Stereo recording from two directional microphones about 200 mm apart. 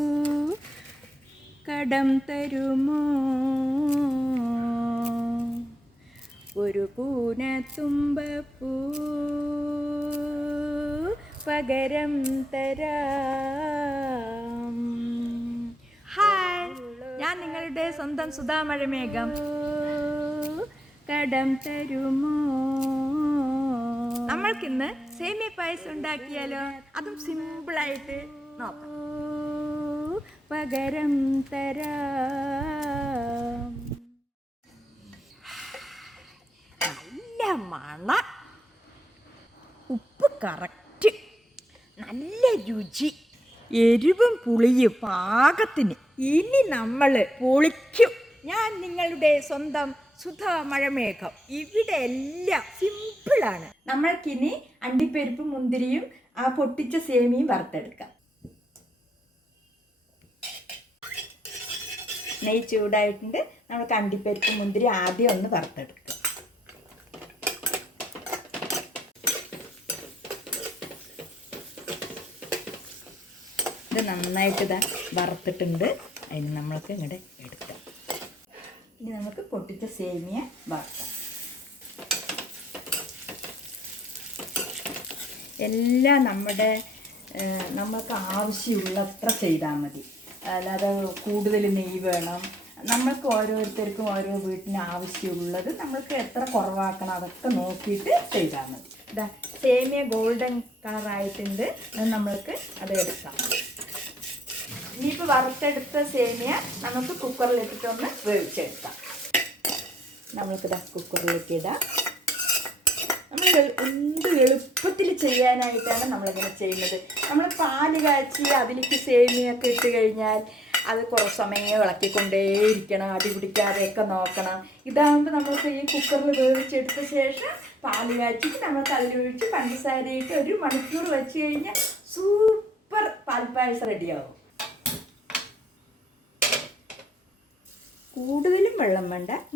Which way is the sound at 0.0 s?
5° left (ahead or behind).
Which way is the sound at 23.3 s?
5° right (ahead or behind).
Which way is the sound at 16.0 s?
Centre (ahead or behind).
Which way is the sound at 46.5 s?
5° left (ahead or behind).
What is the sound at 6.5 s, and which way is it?
Speech, 5° right (ahead or behind).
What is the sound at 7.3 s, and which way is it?
Mantra, centre (ahead or behind).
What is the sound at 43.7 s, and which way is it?
Speech, centre (ahead or behind).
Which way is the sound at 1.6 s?
Centre (ahead or behind).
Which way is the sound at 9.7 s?
5° right (ahead or behind).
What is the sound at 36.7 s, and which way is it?
Dog, 5° left (ahead or behind).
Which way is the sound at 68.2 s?
Centre (ahead or behind).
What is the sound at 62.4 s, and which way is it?
A woman's voice, 45° left (ahead or behind).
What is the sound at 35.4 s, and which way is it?
Snort, centre (ahead or behind).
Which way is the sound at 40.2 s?
10° right (ahead or behind).